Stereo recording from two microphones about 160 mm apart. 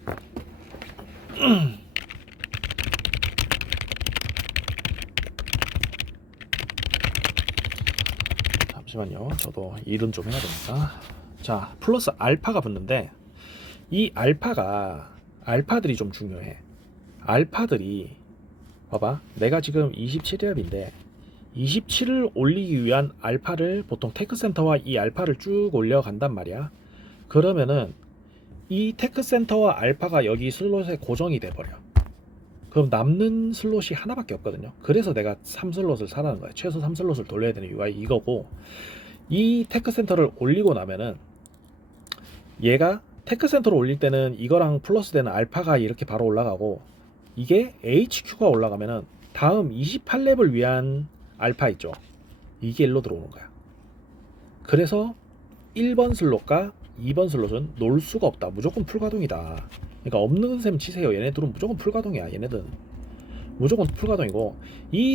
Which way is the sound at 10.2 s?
35° right (ahead or behind).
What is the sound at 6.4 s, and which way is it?
Computer keyboard, 70° left (ahead or behind).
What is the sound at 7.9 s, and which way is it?
Typing, 50° left (ahead or behind).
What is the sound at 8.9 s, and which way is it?
Speech, 30° right (ahead or behind).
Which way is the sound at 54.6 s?
35° right (ahead or behind).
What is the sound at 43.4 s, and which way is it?
Speech, 35° right (ahead or behind).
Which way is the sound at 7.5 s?
75° left (ahead or behind).